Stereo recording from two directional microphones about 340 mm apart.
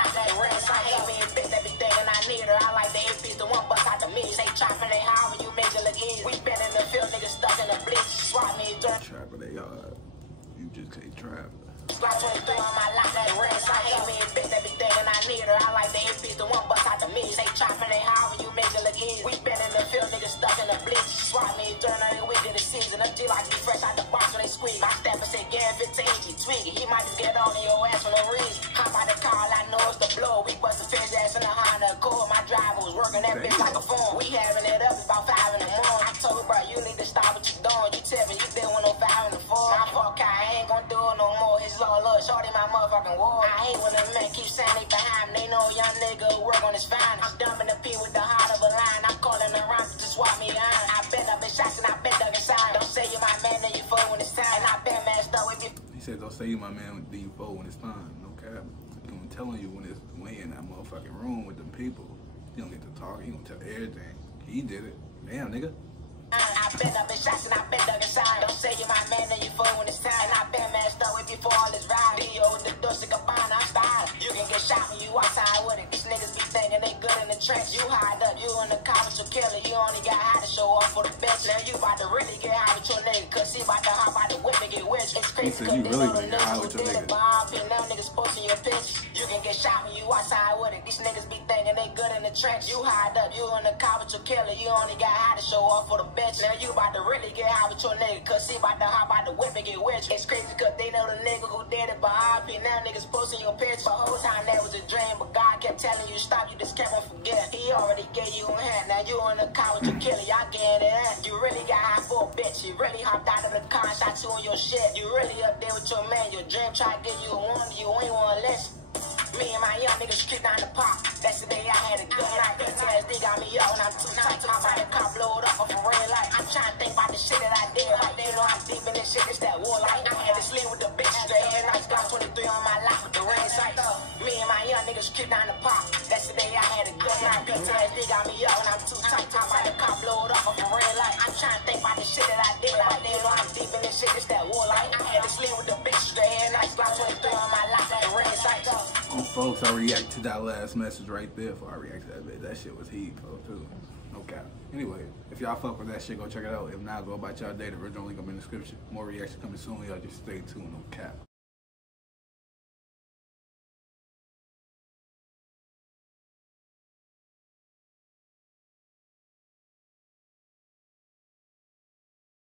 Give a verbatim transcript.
That rest, I hate me, invest everything and I need her. I like the F B, the one bust out the mix. They chopping it high when you make it look easy. We been in the field, niggas stuck in the bleach. Swap me, dirt. Trapper, they are. You just say trap. Block twenty-three on my line, that rest. I hate me, invest everything and I need her. I like the F B, the one bust out the mix. They chopping it high when you make it look easy. We been in the field, niggas stuck in the bleach. Swap me, dirt, every week in the season. Them G-Locks be fresh out the box when they squeeze. My stepper said, Gary fifteen, he tweaking. He might just get on your ass for no reason. Hop out the car, I know it's the blow. We bust a fish ass in the Honda Accord. My driver was working that bitch like a phone. We having it up about five in the morning. I told her, bro, you need to stop what you doing. You tell me you did one oh five in the four. My fuck, I ain't gon' do it no more. It's all up, shorty my motherfucking wall. I hate when a man keep saying they behind me. They know a young nigga work on his fine. I'm dumping the P with the heart of a line. I'm calling around to swap me on. I been up in shots and I been dug inside. Don't say you my man, then you fool when it's time. And I been messed up with you. He said, don't say you my man, then you fool when it's time. No cap. I'm telling you when it's when in that motherfucking room with them people. You don't get to talk. He gonna tell everything. He did it. Damn, nigga. I been up in shots and I been dug inside. Don't say you my man, then you fool when it's time. And I been messed up with you for all this ride. Leo with the Dulce Gabbana, I'm style. You can get shot when you outside with it. These niggas be thinking they good in the trench. You hide up, you in the car with your killer. You only got high to show off for the bench. Now you about to really get high with your nigga. Cause he about to hop out the whip and get rich. It's crazy cause you really gonna get high with your nigga. Now niggas posting your bitch. You can get shot when you outside with it. These niggas be thinking they good in the trench. You hide up, you in the car with your killer. You only got high to show off for the bench. Now you about to really get high with your nigga. Cause he about to hop out the whip and get rich. It's crazy cause they know the nigga who did it. But R P now niggas posting your pitch. For whole time that was a dream. But God kept telling you stop, you just kept on forget. He already gave you a hand. Now you in the car with your killer. Y'all getting it in. You really got high for a bitch. You really hopped out of the car and shot you on your shit. You really up there with your man. Your dream try to give you a one. You ain't wanna listen. Me and my young niggas street down the park. That's the day I had a good night. P T S D got me up when I'm too tight. My body car blowed up off a red light. I'm trying to think about the shit that I did. Right there, know I'm deep in this shit. It's that war light. I had to sleep with the bitch straight. And I got twenty-three on my lap with the red sight. Me and my young niggas street down the park. That's the day I had a good night. P T S D got me up when I'm too tight. My body car blowed up off a red light. I'm trying to think about the shit that I did. Right there, know I'm deep in this shit. It's that war light. I had to sleep with the bitch straight. And I got twenty-three on my lap with the red sight. Oh, folks, I react to that last message right there before I react to that bit. That shit was heat, folks, too. No cap. Anyway, if y'all fuck with that shit, go check it out. If not, go about y'all day. The original link up in the description. More reaction coming soon. Y'all just stay tuned. No cap.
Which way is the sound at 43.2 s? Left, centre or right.
Centre.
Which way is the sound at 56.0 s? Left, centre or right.
Centre.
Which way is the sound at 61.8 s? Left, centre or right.
Centre.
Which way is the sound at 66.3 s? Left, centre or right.
Centre.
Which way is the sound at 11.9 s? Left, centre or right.
Centre.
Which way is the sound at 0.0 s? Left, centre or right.
Centre.